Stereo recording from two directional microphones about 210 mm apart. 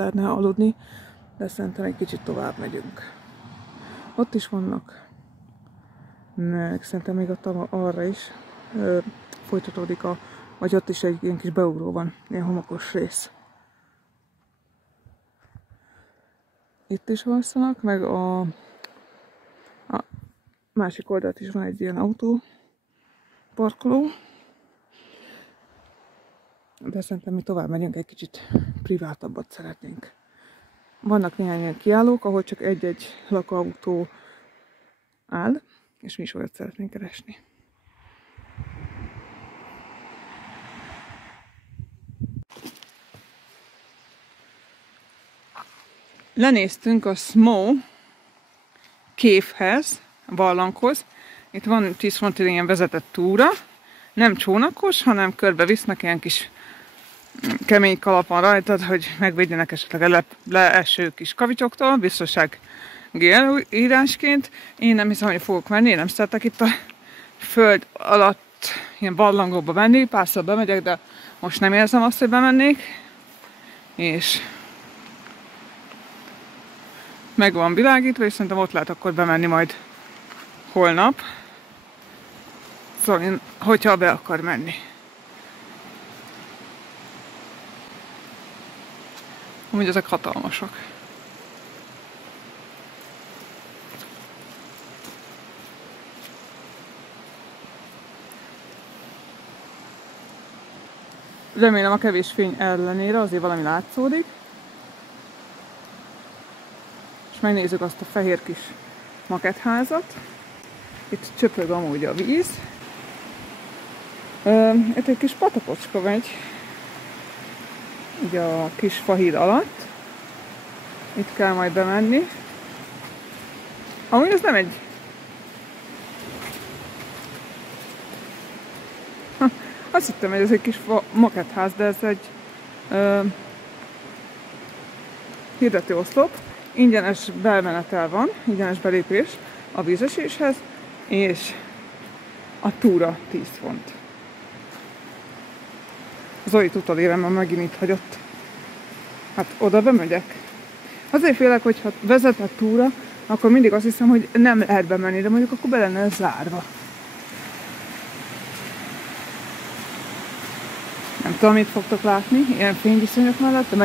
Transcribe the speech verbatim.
lehetne aludni, de szerintem egy kicsit tovább megyünk. Ott is vannak, meg szerintem még ott arra is ö, folytatódik a, vagy ott is egy ilyen kis beugró van, ilyen homokos rész. Itt is alszanak, meg a, a másik oldalt is van egy ilyen autó parkoló. De szerintem mi tovább megyünk, egy kicsit privátabbat szeretnénk. Vannak néhány ilyen kiállók, ahol csak egy-egy lakóautó áll, és mi is olyat szeretnénk keresni. Lenéztünk a Smough Cave-hez, a barlanghoz. Itt van tíz fontért ilyen vezetett túra. Nem csónakos, hanem körbe visznek, ilyen kis kemény kalap van rajtad, hogy megvédjenek esetleg a leeső kis kavicsoktól, biztonsági előírásként. Én nem hiszem, hogy fogok menni, én nem szeretek itt a föld alatt ilyen barlangokba menni, párszor bemegyek, de most nem érzem azt, hogy bemennék. És meg van világítva, és szerintem ott lehet akkor bemenni majd holnap. Szóval én, hogyha be akar menni. Amúgy ezek hatalmasak. Remélem a kevés fény ellenére azért valami látszódik. És megnézzük azt a fehér kis maketházat. Itt csöpög amúgy a víz. Itt egy kis patakocska megy így a kis fahíd alatt. Itt kell majd bemenni. Amúgy ez nem egy... Ha, azt hittem, hogy ez egy kis maketház, de ez egy ö, hirdető oszlop. Ingyenes bemenetel van, ingyenes belépés a vízeséshez, és a túra tíz font. Zoli utolérem, már megint itt hagyott. Hát oda bemegyek. Azért félek, hogyha vezet a túra, akkor mindig azt hiszem, hogy nem lehet bemenni, de mondjuk akkor be lenne zárva. Nem tudom, mit fogtok látni ilyen fényviszonyok mellett, de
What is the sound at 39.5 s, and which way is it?
Vehicle, 30° left (ahead or behind).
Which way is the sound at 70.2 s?
25° left (ahead or behind).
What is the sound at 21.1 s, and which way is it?
Speech, 15° right (ahead or behind).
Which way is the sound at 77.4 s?
Centre (ahead or behind).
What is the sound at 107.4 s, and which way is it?
Speech, 20° right (ahead or behind).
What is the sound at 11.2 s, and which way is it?
Speech, 15° right (ahead or behind).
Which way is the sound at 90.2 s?
15° right (ahead or behind).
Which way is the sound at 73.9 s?
5° left (ahead or behind).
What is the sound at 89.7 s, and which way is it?
Speech, 5° right (ahead or behind).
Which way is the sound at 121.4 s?
10° left (ahead or behind).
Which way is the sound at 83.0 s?
5° right (ahead or behind).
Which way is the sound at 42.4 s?
35° left (ahead or behind).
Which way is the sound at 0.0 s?
20° right (ahead or behind).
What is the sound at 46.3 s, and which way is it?
Speech, 5° right (ahead or behind).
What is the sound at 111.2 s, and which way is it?
Speech, 10° left (ahead or behind).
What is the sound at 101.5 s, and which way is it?
Speech, 20° right (ahead or behind).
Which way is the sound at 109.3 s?
5° left (ahead or behind).